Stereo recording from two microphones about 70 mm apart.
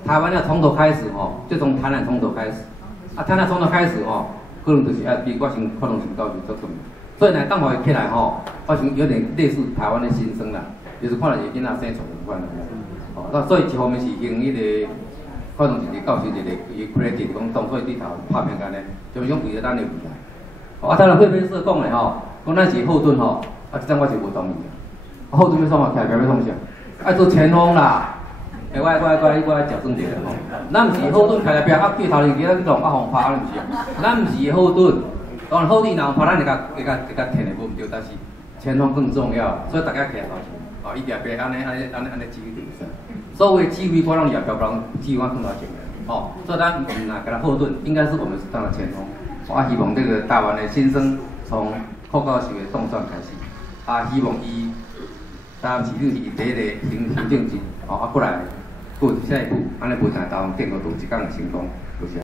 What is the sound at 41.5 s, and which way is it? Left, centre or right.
A man's voice, centre.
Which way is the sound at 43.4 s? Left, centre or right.
Centre.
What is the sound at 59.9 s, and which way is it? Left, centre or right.
A man's voice, left.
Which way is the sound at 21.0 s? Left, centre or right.
Centre.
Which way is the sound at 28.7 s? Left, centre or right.
Centre.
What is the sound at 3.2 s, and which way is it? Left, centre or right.
A man's voice, centre.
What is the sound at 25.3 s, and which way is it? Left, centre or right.
A man's voice, centre.